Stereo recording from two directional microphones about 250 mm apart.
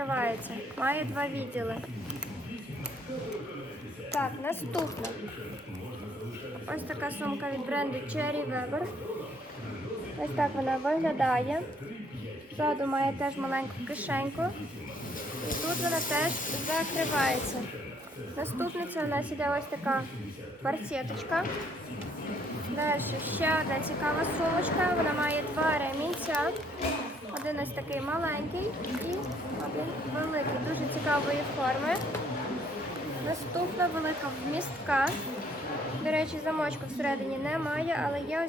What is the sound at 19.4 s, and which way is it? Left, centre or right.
A woman's voice, centre.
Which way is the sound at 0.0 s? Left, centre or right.
Centre.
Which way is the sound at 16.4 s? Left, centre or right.
Left.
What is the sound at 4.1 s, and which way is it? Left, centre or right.
A woman's voice, centre.